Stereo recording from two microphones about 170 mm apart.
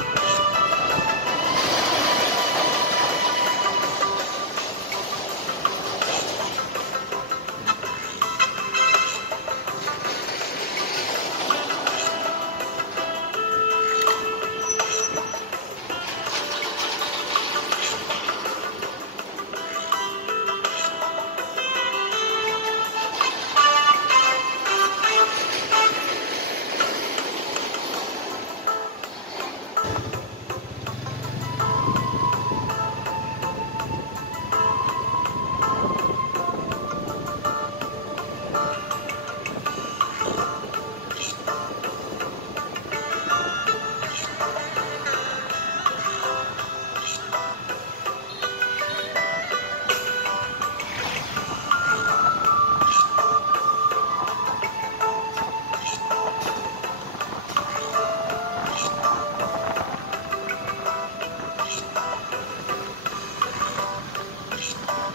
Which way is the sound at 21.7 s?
50° right (ahead or behind).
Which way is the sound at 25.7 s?
60° right (ahead or behind).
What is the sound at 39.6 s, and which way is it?
Music, 50° right (ahead or behind).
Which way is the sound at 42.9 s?
50° right (ahead or behind).